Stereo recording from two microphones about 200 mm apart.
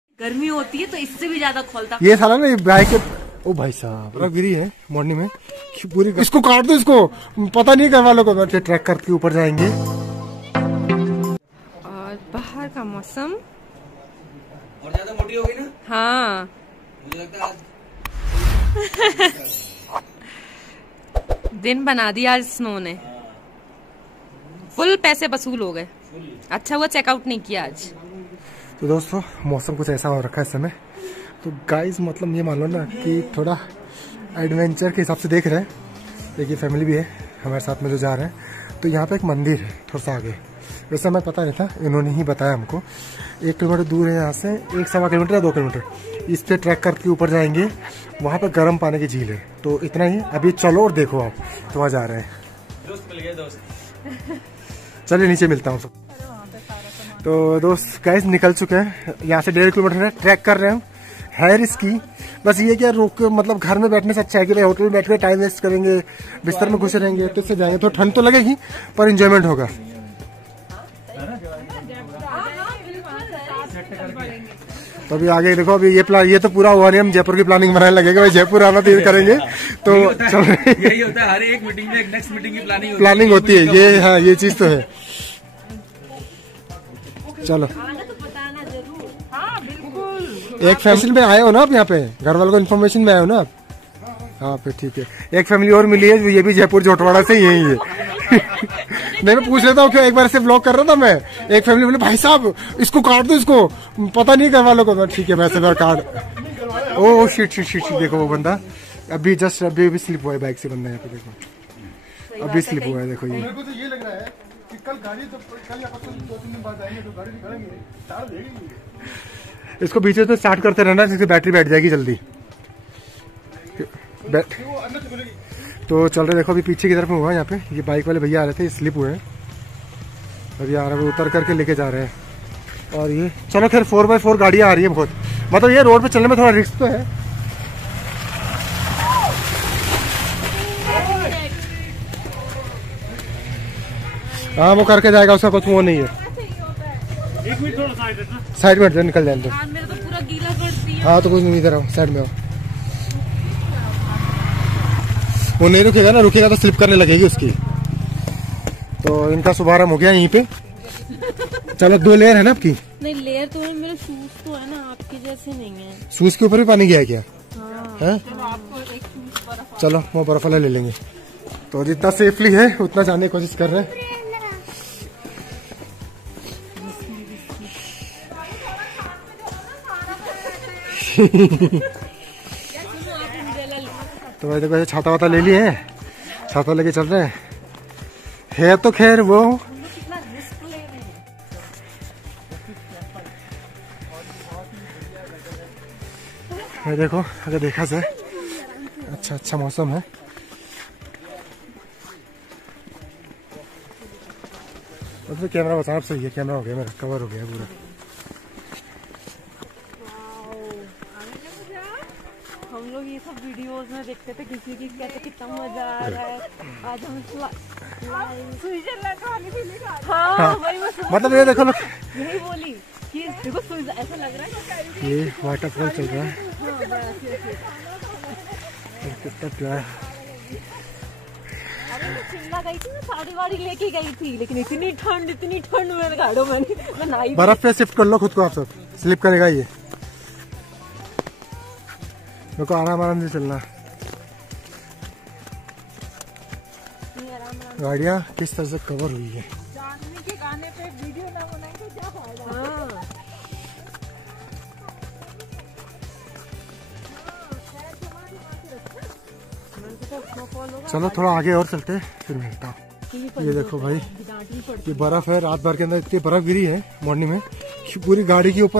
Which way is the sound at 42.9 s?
20° right (ahead or behind).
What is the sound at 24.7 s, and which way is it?
A woman's voice, 5° left (ahead or behind).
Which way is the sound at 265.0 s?
35° right (ahead or behind).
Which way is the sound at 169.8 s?
50° right (ahead or behind).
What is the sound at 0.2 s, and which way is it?
A woman's voice, centre (ahead or behind).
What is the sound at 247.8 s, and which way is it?
Speech, 15° right (ahead or behind).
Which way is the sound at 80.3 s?
Centre (ahead or behind).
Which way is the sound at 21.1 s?
Centre (ahead or behind).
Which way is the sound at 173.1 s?
40° right (ahead or behind).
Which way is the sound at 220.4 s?
5° right (ahead or behind).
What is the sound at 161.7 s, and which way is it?
Speech, 60° right (ahead or behind).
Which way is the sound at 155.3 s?
45° right (ahead or behind).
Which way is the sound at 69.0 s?
15° right (ahead or behind).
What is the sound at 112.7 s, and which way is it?
Speech, 15° left (ahead or behind).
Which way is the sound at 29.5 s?
10° right (ahead or behind).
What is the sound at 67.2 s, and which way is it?
Speech, 40° right (ahead or behind).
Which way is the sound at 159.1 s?
15° right (ahead or behind).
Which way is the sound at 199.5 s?
25° right (ahead or behind).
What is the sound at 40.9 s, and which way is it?
Speech, 10° right (ahead or behind).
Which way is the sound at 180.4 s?
45° right (ahead or behind).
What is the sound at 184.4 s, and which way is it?
Speech, 5° right (ahead or behind).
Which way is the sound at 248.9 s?
30° right (ahead or behind).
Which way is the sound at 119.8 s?
5° left (ahead or behind).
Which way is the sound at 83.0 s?
15° right (ahead or behind).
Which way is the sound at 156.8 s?
35° right (ahead or behind).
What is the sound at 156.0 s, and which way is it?
Speech, 35° right (ahead or behind).